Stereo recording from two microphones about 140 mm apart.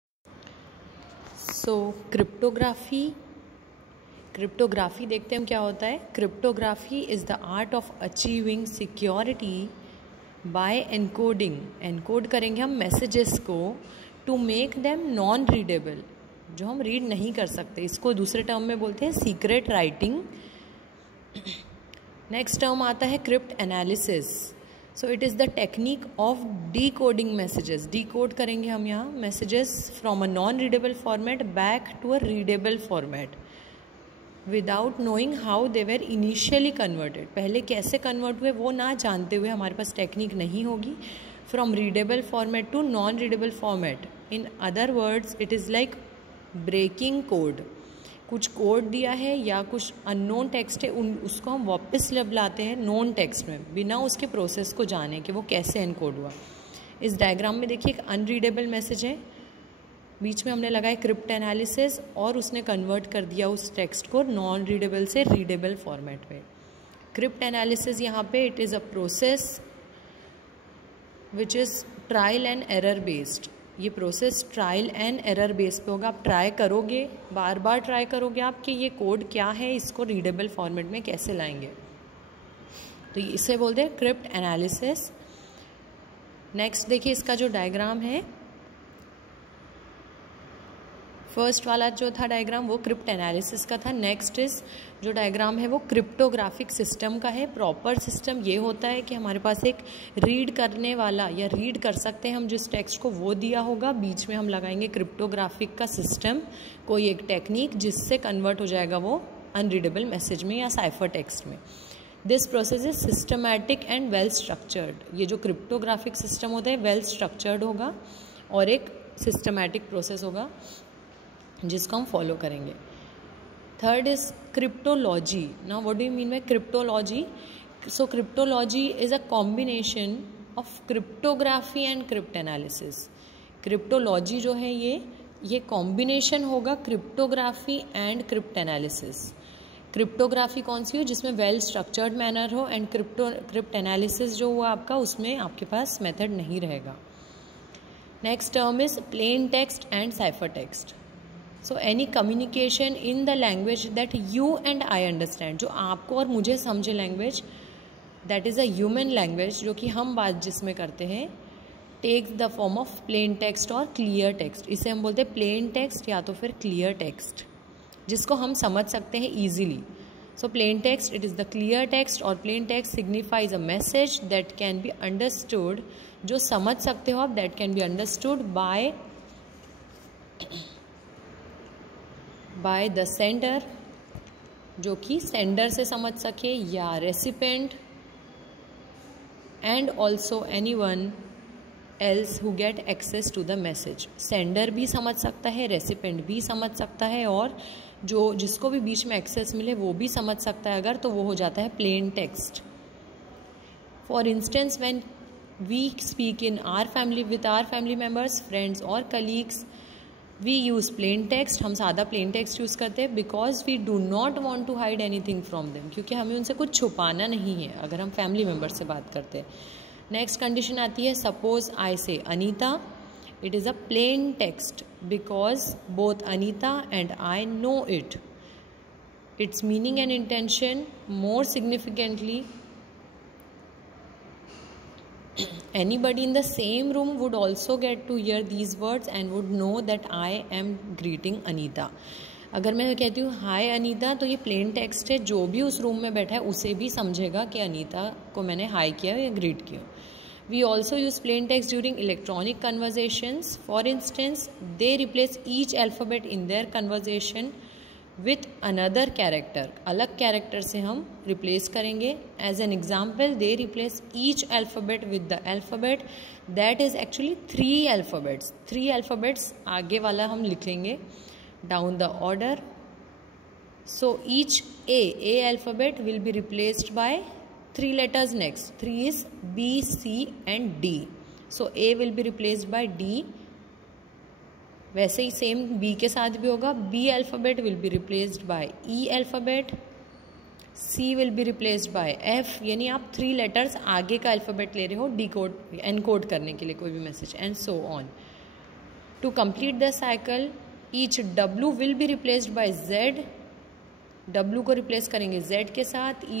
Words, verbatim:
सो cryptography cryptography देखते हैं क्या होता है। Cryptography is the art of achieving security bye encoding. Encode करेंगे हम मैसेजेस को to make them non readable, जो हम रीड नहीं कर सकते। इसको दूसरे टर्म में बोलते हैं सीक्रेट राइटिंग। नेक्स्ट टर्म आता है crypt analysis. So it is the technique of decoding messages. Decode करेंगे हम यहाँ messages from a non readable format back to a readable format without knowing how they were initially converted. पहले कैसे convert हुए वो ना जानते हुए हमारे पास टेक्निक नहीं होगी। From readable format to non readable format, in other words it is like breaking code. कुछ कोड दिया है या कुछ अननोन टेक्स्ट है, उन उसको हम वापस लब लाते हैं नोन टेक्स्ट में बिना उसके प्रोसेस को जाने कि वो कैसे एनकोड हुआ। इस डायग्राम में देखिए एक अनरीडेबल मैसेज है, बीच में हमने लगाया क्रिप्ट एनालिसिस और उसने कन्वर्ट कर दिया उस टेक्स्ट को नॉन रीडेबल से रीडेबल फॉर्मेट में। क्रिप्ट एनालिसिस यहाँ पे it is a process which is trial and error based. ये process trial and error base पे होगा। आप ट्राई करोगे, बार बार ट्राई करोगे आप कि ये कोड क्या है, इसको रीडेबल फॉर्मेट में कैसे लाएंगे। तो इसे बोलते हैं क्रिप्ट एनालिसिस। नेक्स्ट देखिए इसका जो डायग्राम है, फर्स्ट वाला जो था डायग्राम वो क्रिप्ट एनालिसिस का था। नेक्स्ट इज जो डायग्राम है वो क्रिप्टोग्राफिक सिस्टम का है। प्रॉपर सिस्टम ये होता है कि हमारे पास एक रीड करने वाला या रीड कर सकते हैं हम जिस टेक्स्ट को वो दिया होगा, बीच में हम लगाएंगे क्रिप्टोग्राफिक का सिस्टम, कोई एक टेक्निक जिससे कन्वर्ट हो जाएगा वो अनरीडेबल मैसेज में या साइफर टेक्स्ट में। This process is systematic and well structured. ये जो क्रिप्टोग्राफिक सिस्टम होता है वेल स्ट्रक्चर्ड होगा और एक सिस्टमैटिक प्रोसेस होगा जिसको हम फॉलो करेंगे। Third is cryptology. Now what do you mean by cryptology? So cryptology is a combination of cryptography and crypt analysis. Cryptology जो है ये ये कॉम्बिनेशन होगा cryptography and crypt analysis. Cryptography कौन सी हो? जिसमें वेल स्ट्रक्चर्ड मैनर हो, एंड क्रिप्टो क्रिप्ट एनालिसिस जो हुआ आपका उसमें आपके पास मेथड नहीं रहेगा। Next term is plain text and cipher text. So any communication in the language that you and I understand, जो आपको और मुझे समझे language, that is a human language जो कि हम बात जिसमें करते हैं takes the form of plain text और क्लियर टेक्स्ट। इसे हम बोलते हैं प्लेन टेक्स्ट या तो फिर क्लियर टेक्स्ट, जिसको हम समझ सकते हैं easily. So plain text, it is the clear text, और plain text signifies a message that can be understood, जो समझ सकते हो आप, that can be understood by by the sender, जो कि सेंडर से समझ सके, या recipient, and also any one else who get access to the message. Sender भी समझ सकता है, रेसिपेंट भी समझ सकता है, और जो जिसको भी बीच में एक्सेस मिले वो भी समझ सकता है अगर, तो वो हो जाता है plain text. For instance when we speak in our family with our family members, friends और colleagues, we use plain text. हम सादा प्लेन टेक्स्ट यूज़ करते हैं because we do not want to hide any thing from them, क्योंकि हमें उनसे कुछ छुपाना नहीं है अगर हम फैमिली मेम्बर से बात करते हैं। नेक्स्ट कंडीशन आती है सपोज आई से Anita, it is a plain text because both Anita and I know it, it's meaning and intention more significantly. Anybody in the same room would also get to hear these words and would know that I am greeting Anita. अगर मैं कहती हूँ हाय अनीता, तो ये plain text है, जो भी उस रूम में बैठा है उसे भी समझेगा कि अनीता को मैंने हाय किया या ग्रीट किया। We also use plain text during electronic conversations. For instance, they replace each alphabet in their conversation with another character. अलग कैरेक्टर से हम रिप्लेस करेंगे। As an example, they replace each alphabet with the alphabet that is actually three alphabets. Three alphabets आगे वाला हम लिखेंगे down the order. So each A, A alphabet will be replaced by three letters next. Three is B, C and D. So A will be replaced by D. वैसे ही same B के साथ भी होगा। B alphabet will be replaced by E alphabet, C will be replaced by F, यानी आप three letters आगे का alphabet ले रहे हो डी कोड एनकोड करने के लिए कोई भी message, and so on. To complete the cycle, each W will be replaced by Z, W को रिप्लेस करेंगे जेड के साथ।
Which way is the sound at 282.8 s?
60° right (ahead or behind).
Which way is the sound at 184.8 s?
50° right (ahead or behind).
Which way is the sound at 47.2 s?
60° right (ahead or behind).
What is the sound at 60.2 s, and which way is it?
A woman's voice, 60° right (ahead or behind).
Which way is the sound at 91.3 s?
65° right (ahead or behind).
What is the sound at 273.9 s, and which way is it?
A woman's voice, 55° right (ahead or behind).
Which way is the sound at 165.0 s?
55° right (ahead or behind).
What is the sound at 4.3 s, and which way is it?
A woman's voice, 55° right (ahead or behind).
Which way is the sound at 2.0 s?
60° right (ahead or behind).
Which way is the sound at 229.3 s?
55° right (ahead or behind).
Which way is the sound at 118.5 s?
55° right (ahead or behind).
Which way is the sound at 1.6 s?
40° right (ahead or behind).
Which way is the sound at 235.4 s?
40° right (ahead or behind).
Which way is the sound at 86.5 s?
65° right (ahead or behind).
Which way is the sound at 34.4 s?
60° right (ahead or behind).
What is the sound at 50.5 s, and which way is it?
A woman's voice, 60° right (ahead or behind).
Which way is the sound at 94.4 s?
55° right (ahead or behind).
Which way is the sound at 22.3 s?
65° right (ahead or behind).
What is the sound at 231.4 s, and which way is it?
A woman's voice, 50° right (ahead or behind).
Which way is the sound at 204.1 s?
50° right (ahead or behind).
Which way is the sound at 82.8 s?
55° right (ahead or behind).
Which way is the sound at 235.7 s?
55° right (ahead or behind).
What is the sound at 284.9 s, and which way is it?
A woman's voice, 60° right (ahead or behind).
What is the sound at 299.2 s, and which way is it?
A woman's voice, 55° right (ahead or behind).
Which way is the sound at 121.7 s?
50° right (ahead or behind).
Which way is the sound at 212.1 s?
55° right (ahead or behind).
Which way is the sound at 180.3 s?
40° right (ahead or behind).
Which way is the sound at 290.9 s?
60° right (ahead or behind).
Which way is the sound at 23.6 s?
65° right (ahead or behind).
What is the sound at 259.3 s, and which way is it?
A woman's voice, 55° right (ahead or behind).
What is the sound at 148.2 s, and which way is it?
A woman's voice, 50° right (ahead or behind).